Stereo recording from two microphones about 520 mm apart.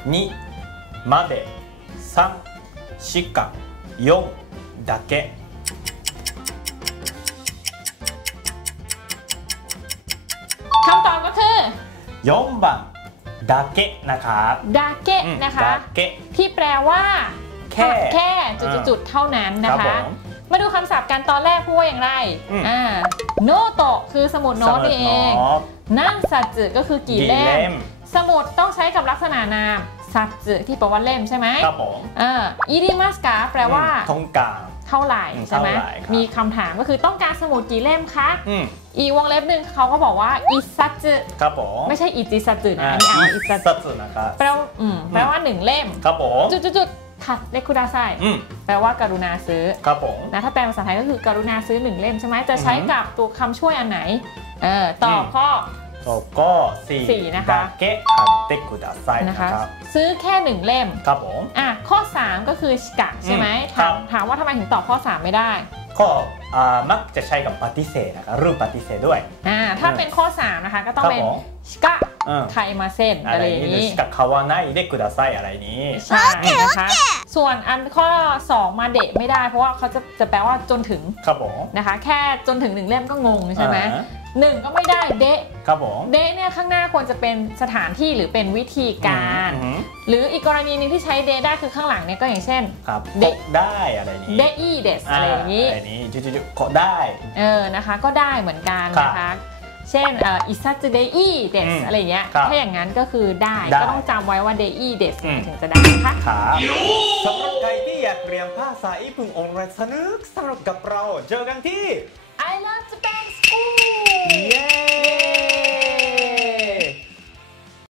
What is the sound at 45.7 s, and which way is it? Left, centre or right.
Speech, left.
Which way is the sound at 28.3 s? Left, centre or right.
Left.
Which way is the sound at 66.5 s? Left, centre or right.
Right.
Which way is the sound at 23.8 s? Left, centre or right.
Left.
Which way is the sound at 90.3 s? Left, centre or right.
Left.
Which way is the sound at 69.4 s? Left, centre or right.
Left.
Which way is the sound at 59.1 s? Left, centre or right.
Right.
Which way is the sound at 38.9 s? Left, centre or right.
Left.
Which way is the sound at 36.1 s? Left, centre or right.
Left.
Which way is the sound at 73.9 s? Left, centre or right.
Right.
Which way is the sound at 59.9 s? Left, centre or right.
Left.